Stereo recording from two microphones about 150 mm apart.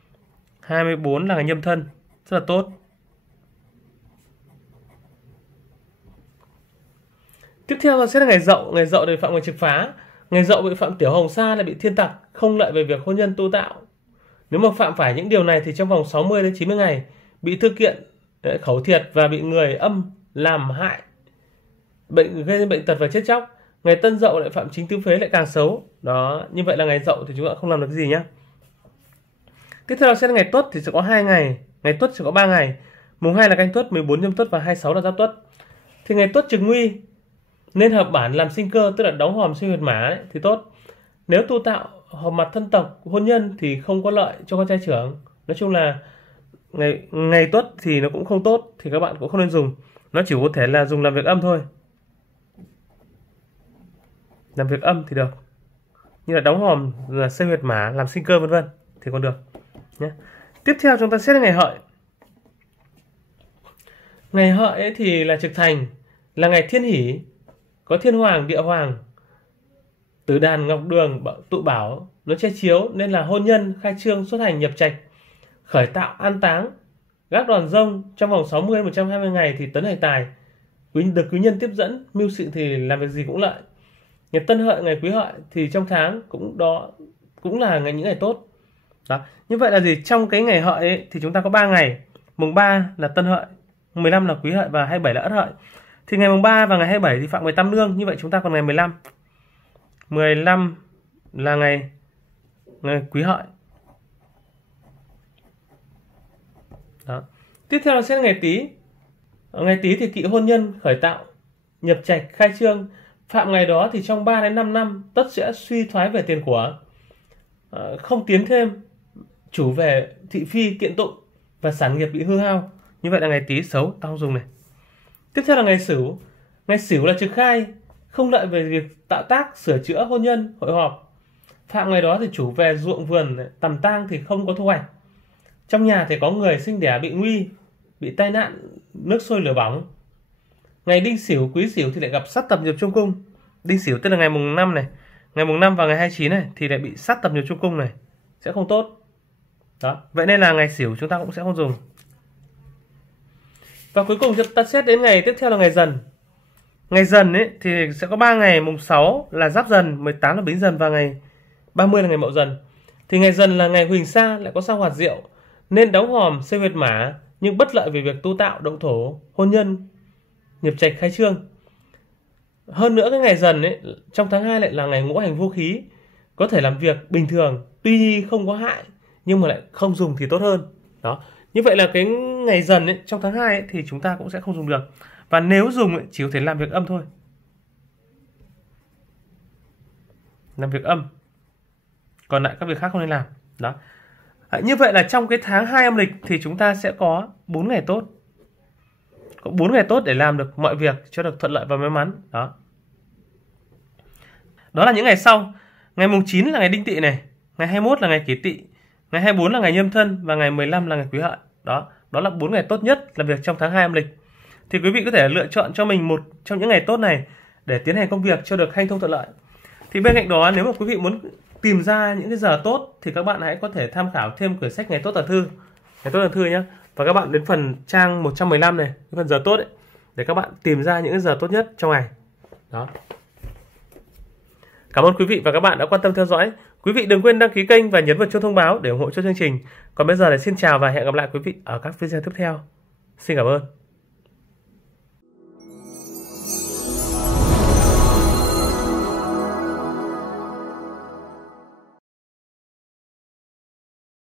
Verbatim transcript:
hai mươi bốn là cái nhâm thân, rất là tốt. Tiếp theo sẽ là ngày Dậu. Ngày Dậu bị phạm ngày trực phá. Ngày Dậu bị phạm tiểu hồng sa là bị thiên tặc, không lợi về việc hôn nhân tu tạo. Nếu mà phạm phải những điều này thì trong vòng sáu mươi đến chín mươi ngày bị thư kiện, khẩu thiệt và bị người âm làm hại, bệnh gây nên bệnh tật và chết chóc. Ngày Tân Dậu lại phạm chính tứ phế lại càng xấu. Đó, như vậy là ngày Dậu thì chúng ta không làm được cái gì nhé. Tiếp theo sẽ là ngày Tuất thì sẽ có hai ngày. Ngày Tuất sẽ có ba ngày. Mùng hai là Canh Tuất, mười bốn nhâm Tuất và hai mươi sáu là Giáp Tuất. Thì ngày Tuất trực nguy nên hợp bản làm sinh cơ, tức là đóng hòm sinh huyệt mã đấy, thì tốt. Nếu tu tạo hòm mặt thân tộc hôn nhân thì không có lợi cho con trai trưởng. Nói chung là ngày ngày Tuất thì nó cũng không tốt, thì các bạn cũng không nên dùng. Nó chỉ có thể là dùng làm việc âm thôi. Làm việc âm thì được, như là đóng hòm, là xây huyệt mã, làm sinh cơ vân vân thì còn được nhé. Tiếp theo chúng ta xét đến ngày Hợi. Ngày Hợi ấy thì là trực thành, là ngày thiên hỷ, có thiên hoàng, địa hoàng, tử đàn, ngọc đường, tụ bảo nó che chiếu, nên là hôn nhân, khai trương, xuất hành, nhập trạch, khởi tạo, an táng, gác đòn rông trong vòng sáu mươi đến một trăm hai mươi ngày thì tấn hành tài, được quý nhân tiếp dẫn, mưu sự thì làm việc gì cũng lợi. Ngày Tân Hợi, ngày Quý Hợi thì trong tháng cũng đó cũng là ngày những ngày tốt. Đó. Như vậy là gì? Trong cái ngày Hợi ấy, thì chúng ta có ba ngày. Mùng ba là Tân Hợi, mười lăm là Quý Hợi và hai mươi bảy là Ất Hợi. Thì ngày mùng ba và ngày hai mươi bảy thì phạm ngày Tam Nương, như vậy chúng ta còn ngày mười lăm. mười lăm là ngày ngày Quý Hợi. Đó. Tiếp theo là sẽ là ngày Tý. Ngày Tý thì kỵ hôn nhân, khởi tạo, nhập trạch, khai trương. Phạm ngày đó thì trong ba đến năm năm tất sẽ suy thoái về tiền của, không tiến thêm, chủ về thị phi kiện tụng và sản nghiệp bị hư hao. Như vậy là ngày Tý xấu, ta không dùng này. Tiếp theo là ngày Sửu. Ngày Sửu là trực khai, không lợi về việc tạo tác, sửa chữa, hôn nhân, hội họp. Phạm ngày đó thì chủ về ruộng vườn, tầm tang thì không có thu hoạch. Trong nhà thì có người sinh đẻ bị nguy, bị tai nạn, nước sôi lửa bỏng. Ngày Đinh Sửu, Quý Sửu thì lại gặp sát tập nhập trung cung. Đinh Sửu tức là ngày mùng năm này, ngày mùng năm và ngày hai mươi chín này thì lại bị sát tập nhập trung cung này, sẽ không tốt. Đó, vậy nên là ngày Sửu chúng ta cũng sẽ không dùng. Và cuối cùng chúng ta xét đến ngày tiếp theo là ngày Dần. Ngày Dần ấy thì sẽ có ba ngày, mùng sáu là Giáp Dần, mười tám là Bính Dần và ngày ba mươi là ngày Mậu Dần. Thì ngày Dần là ngày huỳnh sa, lại có sao hoạt diệu, nên đóng hòm, xây huyệt mã, nhưng bất lợi về việc tu tạo, động thổ, hôn nhân, nhập trạch, khai trương. Hơn nữa cái ngày Dần ấy, trong tháng hai lại là ngày ngũ hành vô khí, có thể làm việc bình thường, tuy không có hại nhưng mà lại không dùng thì tốt hơn. Đó. Như vậy là cái ngày Dần ấy, trong tháng hai ấy, thì chúng ta cũng sẽ không dùng được. Và nếu dùng ấy, chỉ có thể làm việc âm thôi. Làm việc âm. Còn lại các việc khác không nên làm. Đó. À, như vậy là trong cái tháng hai âm lịch thì chúng ta sẽ có bốn ngày tốt. Có bốn ngày tốt để làm được mọi việc cho được thuận lợi và may mắn. Đó. Đó là những ngày sau. Ngày mùng chín là ngày Đinh Tỵ này, ngày hai mươi mốt là ngày Kỷ Tỵ, ngày hai mươi bốn là ngày Nhâm Thân và ngày mười lăm là ngày Quý Hợi. Đó, đó là bốn ngày tốt nhất làm việc trong tháng hai âm lịch. Thì quý vị có thể lựa chọn cho mình một trong những ngày tốt này để tiến hành công việc cho được hanh thông thuận lợi. Thì bên cạnh đó, nếu mà quý vị muốn tìm ra những cái giờ tốt thì các bạn hãy có thể tham khảo thêm quyển sách Ngày Tốt Toàn Thư. Ngày Tốt Toàn Thư nhé. Và các bạn đến phần trang một trăm mười lăm này, cái phần giờ tốt ấy, để các bạn tìm ra những cái giờ tốt nhất trong ngày. Đó. Cảm ơn quý vị và các bạn đã quan tâm theo dõi. Quý vị đừng quên đăng ký kênh và nhấn vào chuông thông báo để ủng hộ cho chương trình. Còn bây giờ thì xin chào và hẹn gặp lại quý vị ở các video tiếp theo. Xin cảm ơn.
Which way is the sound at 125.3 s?
35° left (ahead or behind).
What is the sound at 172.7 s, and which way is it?
A man's voice, 40° left (ahead or behind).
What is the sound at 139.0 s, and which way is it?
Speech, 50° left (ahead or behind).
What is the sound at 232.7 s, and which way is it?
Speech, 30° left (ahead or behind).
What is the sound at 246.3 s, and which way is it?
Music, centre (ahead or behind).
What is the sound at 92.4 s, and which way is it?
Speech, 15° left (ahead or behind).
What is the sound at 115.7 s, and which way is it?
Speech, 50° left (ahead or behind).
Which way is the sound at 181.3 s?
55° left (ahead or behind).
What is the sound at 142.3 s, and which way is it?
A man's voice, 30° left (ahead or behind).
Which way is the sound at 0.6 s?
Centre (ahead or behind).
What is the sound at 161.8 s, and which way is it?
Speech, 35° left (ahead or behind).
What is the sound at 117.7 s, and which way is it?
Speech, 50° left (ahead or behind).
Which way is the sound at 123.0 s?
15° left (ahead or behind).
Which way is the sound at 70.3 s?
40° left (ahead or behind).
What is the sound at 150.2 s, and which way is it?
Speech, 15° left (ahead or behind).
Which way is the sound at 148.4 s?
35° left (ahead or behind).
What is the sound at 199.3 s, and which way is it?
Speech, 5° left (ahead or behind).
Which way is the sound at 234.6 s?
20° left (ahead or behind).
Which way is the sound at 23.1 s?
40° left (ahead or behind).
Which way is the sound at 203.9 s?
5° left (ahead or behind).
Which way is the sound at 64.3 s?
45° left (ahead or behind).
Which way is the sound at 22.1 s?
40° left (ahead or behind).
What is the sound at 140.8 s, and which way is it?
Speech, 45° left (ahead or behind).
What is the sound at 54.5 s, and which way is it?
Speech, 20° left (ahead or behind).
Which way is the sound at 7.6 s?
40° left (ahead or behind).